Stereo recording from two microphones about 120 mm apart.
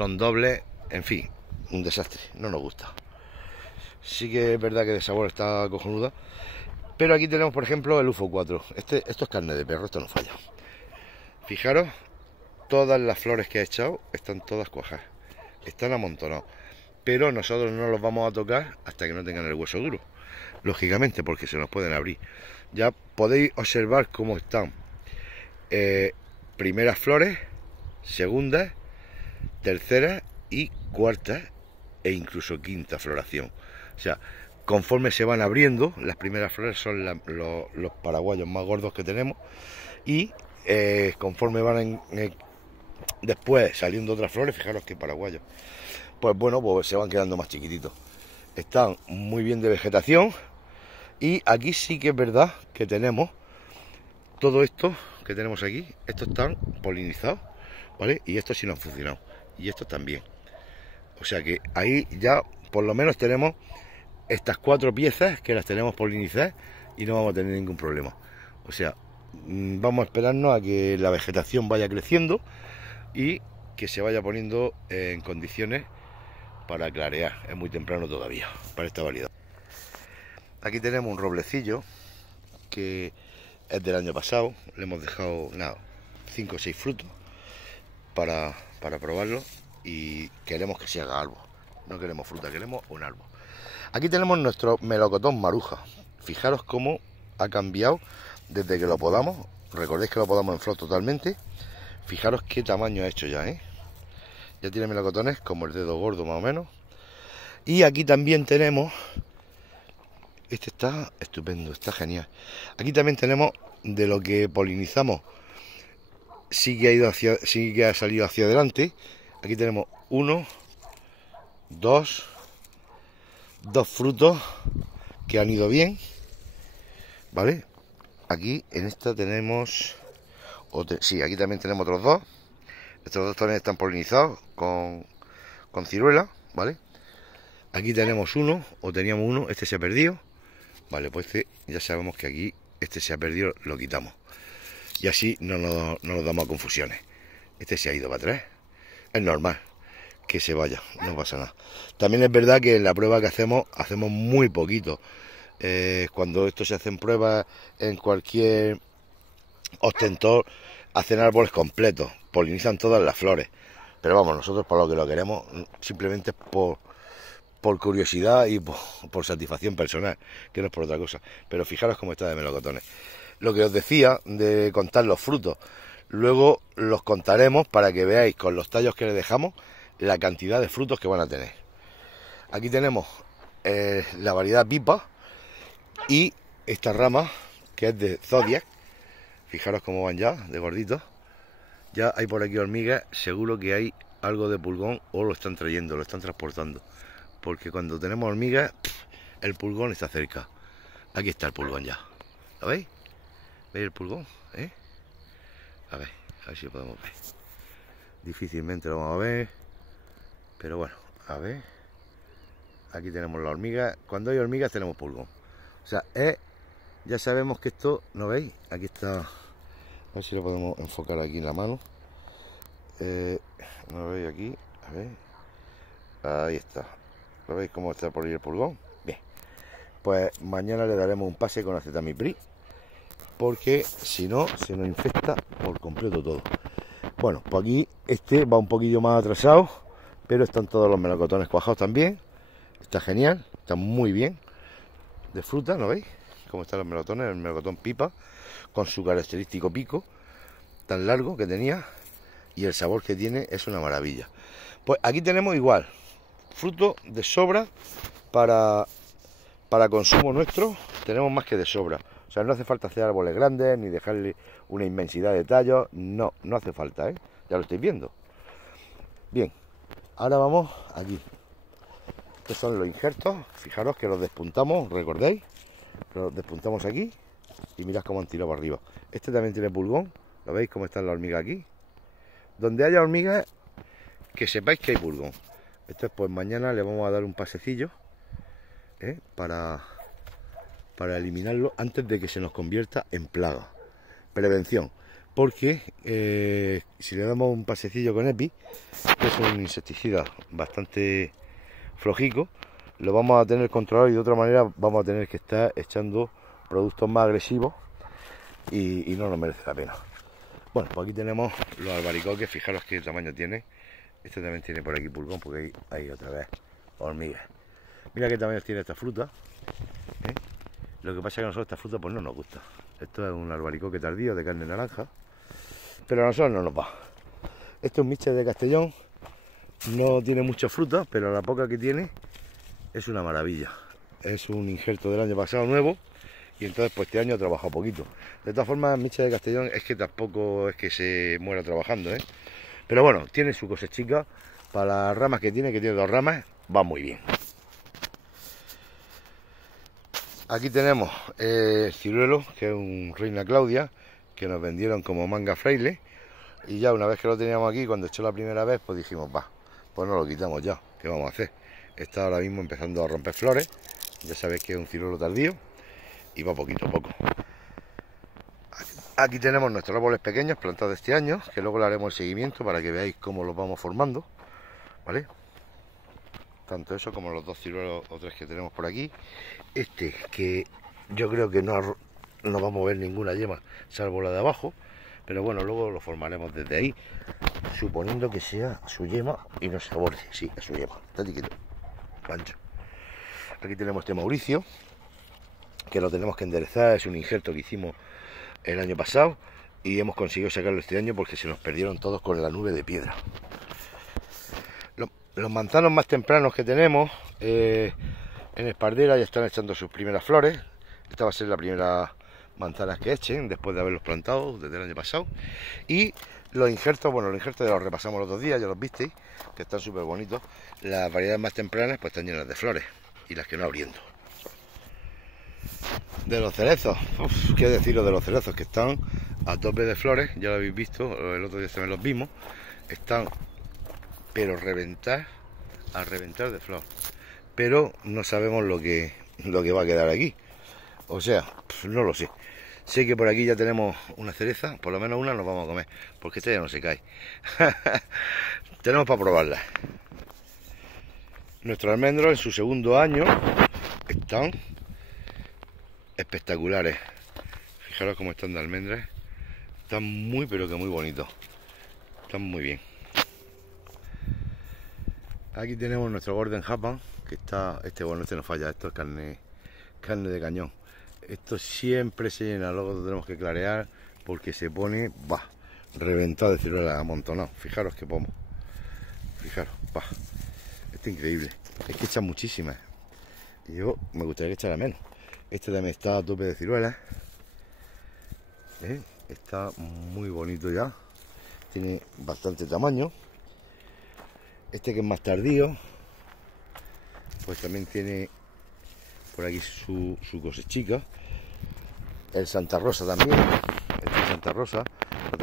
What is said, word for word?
son dobles, en fin, un desastre, no nos gusta. Sí que es verdad que de sabor está cojonuda, pero aquí tenemos, por ejemplo, el U F O cuatro. Este, esto es carne de perro, esto no falla. Fijaros, todas las flores que ha echado están todas cuajadas, están amontonados, pero nosotros no los vamos a tocar hasta que no tengan el hueso duro, lógicamente, porque se nos pueden abrir. Ya podéis observar cómo están eh, primeras flores, segundas, terceras y cuartas e incluso quinta floración. O sea, conforme se van abriendo, las primeras flores son la, lo, los paraguayos más gordos que tenemos, y eh, conforme van en, eh, después saliendo otras flores, fijaros que paraguayos, pues bueno, pues se van quedando más chiquititos. Están muy bien de vegetación, y aquí sí que es verdad que tenemos todo esto que tenemos aquí, estos están polinizados, ¿vale? Y estos sí no han funcionado, y estos también. O sea que ahí ya por lo menos tenemos estas cuatro piezas que las tenemos polinizadas y no vamos a tener ningún problema. O sea, vamos a esperarnos a que la vegetación vaya creciendo y que se vaya poniendo en condiciones para clarear. Es muy temprano todavía para esta variedad. Aquí tenemos un roblecillo que es del año pasado. Le hemos dejado nada, cinco o seis frutos para, para probarlo, y queremos que se haga árbol. No queremos fruta, queremos un árbol. Aquí tenemos nuestro melocotón maruja. Fijaros cómo ha cambiado desde que lo podamos. Recordéis que lo podamos en flor totalmente. Fijaros qué tamaño ha hecho ya, ¿eh? Ya tiene melocotones como el dedo gordo más o menos. Y aquí también tenemos... Este está estupendo, está genial. Aquí también tenemos de lo que polinizamos. Sí que ha ido hacia, sí que ha salido hacia adelante. Aquí tenemos uno, dos, dos frutos que han ido bien, ¿vale? Aquí en esta tenemos, otro, sí, aquí también tenemos otros dos. Estos dos también están polinizados con, con ciruela, ¿vale? Aquí tenemos uno, o teníamos uno, este se ha perdido, ¿vale? Pues este, ya sabemos que aquí este se ha perdido, lo quitamos. Y así no nos, no nos damos a confusiones. Este se ha ido para atrás, es normal que se vaya, no pasa nada. También es verdad que en la prueba que hacemos, hacemos muy poquito. Eh, cuando esto se hacen pruebas en cualquier ostentor, hacen árboles completos, polinizan todas las flores. Pero vamos, nosotros por lo que lo queremos, simplemente por, por curiosidad y por, por satisfacción personal, que no es por otra cosa. Pero fijaros cómo está de melocotones. Lo que os decía de contar los frutos, luego los contaremos para que veáis con los tallos que le dejamos la cantidad de frutos que van a tener. Aquí tenemos eh, la variedad pipa y esta rama que es de Zodiac. Fijaros cómo van ya, de gorditos. Ya hay por aquí hormigas, seguro que hay algo de pulgón o lo están trayendo, lo están transportando. Porque cuando tenemos hormigas, el pulgón está cerca. Aquí está el pulgón ya. ¿Lo veis? ¿Veis el pulgón? ¿Eh? A ver, a ver si lo podemos ver. Difícilmente lo vamos a ver. Pero bueno, a ver. Aquí tenemos la hormiga. Cuando hay hormigas tenemos pulgón. O sea, es, ya sabemos que esto, ¿no veis? Aquí está. A ver si lo podemos enfocar aquí en la mano. Eh, ¿No lo veis aquí? A ver. Ahí está. ¿Lo veis cómo está por ahí el pulgón? Bien. Pues mañana le daremos un pase con acetamiprid, porque si no se nos infecta por completo todo. Bueno, pues aquí este va un poquillo más atrasado, pero están todos los melocotones cuajados también. Está genial, está muy bien de fruta, ¿no veis? Cómo están los melocotones, el melocotón pipa, con su característico pico tan largo que tenía, y el sabor que tiene es una maravilla. Pues aquí tenemos igual, fruto de sobra para, para consumo nuestro tenemos más que de sobra. O sea, no hace falta hacer árboles grandes ni dejarle una inmensidad de tallos. No, no hace falta, ¿eh? Ya lo estáis viendo. Bien, ahora vamos aquí. Estos son los injertos. Fijaros que los despuntamos, ¿recordéis? Los despuntamos aquí y mirad cómo han tirado para arriba. Este también tiene pulgón. ¿Lo veis cómo están las hormigas aquí? Donde haya hormigas, que sepáis que hay pulgón. Entonces, pues mañana le vamos a dar un pasecillo, ¿eh? para, para eliminarlo antes de que se nos convierta en plaga. Prevención. Porque eh, si le damos un pasecillo con EPI, que es un insecticida bastante flojico, lo vamos a tener controlado y de otra manera vamos a tener que estar echando productos más agresivos y, y no nos merece la pena. Bueno, pues aquí tenemos los albaricoques, fijaros qué tamaño tiene. Este también tiene por aquí pulgón porque hay, hay otra vez hormigas. Mira qué tamaño tiene esta fruta, ¿eh? Lo que pasa es que a nosotros esta fruta pues no nos gusta. Esto es un albaricoque tardío de carne naranja, pero a nosotros no nos va. Esto es un Michel de Castellón. No tiene mucha fruta, pero la poca que tiene es una maravilla. Es un injerto del año pasado nuevo y entonces pues este año ha trabajado poquito. De todas formas, Michel de Castellón es que tampoco es que se muera trabajando, ¿eh? Pero bueno, tiene su cosechica. Para las ramas que tiene, que tiene dos ramas, va muy bien. Aquí tenemos el eh, ciruelo, que es un Reina Claudia, que nos vendieron como manga fraile. Y ya una vez que lo teníamos aquí, cuando echó la primera vez, pues dijimos, va, pues no lo quitamos ya, ¿qué vamos a hacer? Está ahora mismo empezando a romper flores, ya sabéis que es un ciruelo tardío y va poquito a poco. Aquí tenemos nuestros árboles pequeños plantados este año, que luego le haremos el seguimiento para que veáis cómo los vamos formando, ¿vale? Tanto eso como los dos ciruelos o tres que tenemos por aquí. Este, que yo creo que no, no va a mover ninguna yema, salvo la de abajo, pero bueno, luego lo formaremos desde ahí, suponiendo que sea su yema y no se aborde. Sí, es su yema, está chiquito, pancho. Aquí tenemos este Mauricio, que lo tenemos que enderezar, es un injerto que hicimos el año pasado y hemos conseguido sacarlo este año porque se nos perdieron todos con la nube de piedra. Los, los manzanos más tempranos que tenemos eh, en espardera ya están echando sus primeras flores. Esta va a ser la primera manzanas que echen después de haberlos plantado desde el año pasado. Y los injertos, bueno, los injertos ya los repasamos los dos días, ya los visteis, que están súper bonitos. Las variedades más tempranas pues están llenas de flores y las que no abriendo. De los cerezos, uf, qué deciros de los cerezos, que están a tope de flores, ya lo habéis visto, el otro día se me los vimos, están pero reventar, a reventar de flor, pero no sabemos lo que, lo que va a quedar aquí, o sea, no lo sé. Sé que por aquí ya tenemos una cereza, por lo menos una nos vamos a comer, porque esta ya no se cae. Tenemos para probarla. Nuestros almendros en su segundo año están espectaculares. Fijaros cómo están de almendras. Están muy pero que muy bonitos. Están muy bien. Aquí tenemos nuestro Golden Japan, que está, este bueno, este no falla, esto es carne, carne de cañón. Esto siempre se llena, luego lo tenemos que clarear porque se pone, va, reventado de ciruelas, amontonado. Fijaros qué pomo. Fijaros, va. Esto es increíble. Es que echan muchísimas. Y yo me gustaría que echara menos. Este también está a tope de ciruelas. ¿Eh? Está muy bonito ya. Tiene bastante tamaño. Este que es más tardío, pues también tiene por aquí su, su cosechica. El Santa Rosa también. Este Santa Rosa lo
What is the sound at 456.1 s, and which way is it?
Speech, 20° left (ahead or behind).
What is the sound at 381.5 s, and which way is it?
Speech, 30° left (ahead or behind).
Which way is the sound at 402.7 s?
30° left (ahead or behind).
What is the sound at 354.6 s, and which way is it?
Speech, 15° left (ahead or behind).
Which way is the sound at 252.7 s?
25° left (ahead or behind).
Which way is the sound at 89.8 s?
25° left (ahead or behind).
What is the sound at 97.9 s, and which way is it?
Speech, 10° left (ahead or behind).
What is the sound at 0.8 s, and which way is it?
Speech, 15° left (ahead or behind).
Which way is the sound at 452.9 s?
10° left (ahead or behind).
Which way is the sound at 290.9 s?
25° left (ahead or behind).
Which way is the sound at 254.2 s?
10° left (ahead or behind).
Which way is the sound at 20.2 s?
25° left (ahead or behind).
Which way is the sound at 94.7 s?
15° left (ahead or behind).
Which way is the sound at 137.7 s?
40° left (ahead or behind).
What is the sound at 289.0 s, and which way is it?
Speech, 15° left (ahead or behind).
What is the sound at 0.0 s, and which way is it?
Speech, 35° left (ahead or behind).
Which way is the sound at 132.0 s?
Centre (ahead or behind).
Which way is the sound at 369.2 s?
5° left (ahead or behind).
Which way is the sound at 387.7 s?
25° left (ahead or behind).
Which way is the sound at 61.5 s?
20° left (ahead or behind).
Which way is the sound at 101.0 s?
20° left (ahead or behind).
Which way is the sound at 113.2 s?
25° left (ahead or behind).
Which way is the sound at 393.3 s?
25° left (ahead or behind).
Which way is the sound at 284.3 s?
15° left (ahead or behind).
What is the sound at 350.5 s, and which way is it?
Speech, 5° left (ahead or behind).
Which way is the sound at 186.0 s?
35° left (ahead or behind).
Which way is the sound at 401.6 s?
30° left (ahead or behind).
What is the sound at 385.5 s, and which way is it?
Speech, 30° left (ahead or behind).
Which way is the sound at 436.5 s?
10° right (ahead or behind).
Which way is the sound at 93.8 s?
40° left (ahead or behind).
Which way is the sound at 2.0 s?
45° left (ahead or behind).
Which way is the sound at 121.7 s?
10° left (ahead or behind).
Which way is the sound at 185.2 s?
35° left (ahead or behind).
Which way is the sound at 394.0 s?
15° left (ahead or behind).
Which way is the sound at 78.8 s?
Centre (ahead or behind).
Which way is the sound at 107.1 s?
10° left (ahead or behind).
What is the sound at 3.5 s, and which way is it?
Speech, 60° left (ahead or behind).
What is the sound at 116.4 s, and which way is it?
Speech, 25° left (ahead or behind).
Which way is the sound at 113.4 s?
35° left (ahead or behind).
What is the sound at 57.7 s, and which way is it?
Speech, 40° left (ahead or behind).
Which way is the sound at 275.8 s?
45° left (ahead or behind).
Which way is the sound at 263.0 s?
20° left (ahead or behind).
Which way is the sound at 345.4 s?
45° left (ahead or behind).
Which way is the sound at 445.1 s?
15° right (ahead or behind).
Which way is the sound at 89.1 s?
10° left (ahead or behind).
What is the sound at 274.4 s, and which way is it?
Speech, 40° left (ahead or behind).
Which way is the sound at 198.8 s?
45° left (ahead or behind).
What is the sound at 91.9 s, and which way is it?
Speech, 25° left (ahead or behind).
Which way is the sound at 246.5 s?
Centre (ahead or behind).